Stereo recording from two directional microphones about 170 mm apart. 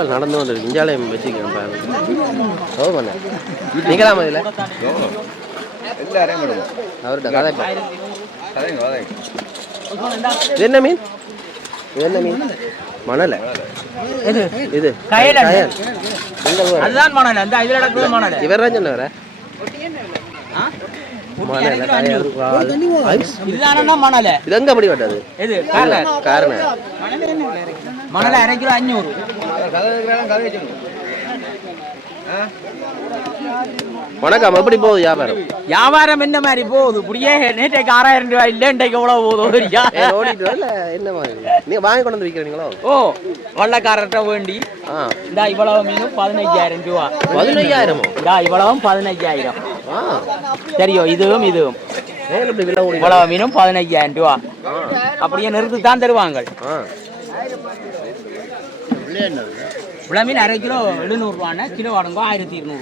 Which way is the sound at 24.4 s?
Centre (ahead or behind).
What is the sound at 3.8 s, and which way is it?
Speech, 5° left (ahead or behind).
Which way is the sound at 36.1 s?
15° left (ahead or behind).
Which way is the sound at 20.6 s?
75° right (ahead or behind).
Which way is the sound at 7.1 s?
20° left (ahead or behind).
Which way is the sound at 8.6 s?
70° left (ahead or behind).